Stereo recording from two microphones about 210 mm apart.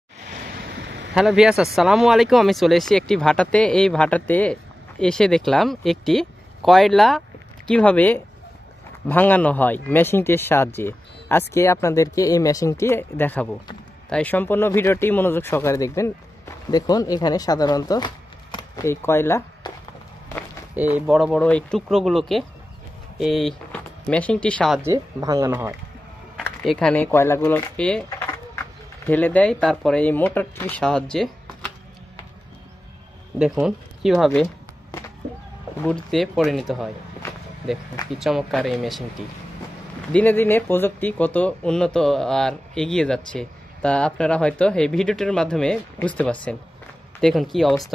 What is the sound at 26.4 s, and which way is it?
Speech, centre (ahead or behind).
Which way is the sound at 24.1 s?
5° left (ahead or behind).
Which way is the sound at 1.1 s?
Centre (ahead or behind).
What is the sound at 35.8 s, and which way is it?
Speech, 5° left (ahead or behind).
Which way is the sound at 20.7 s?
5° right (ahead or behind).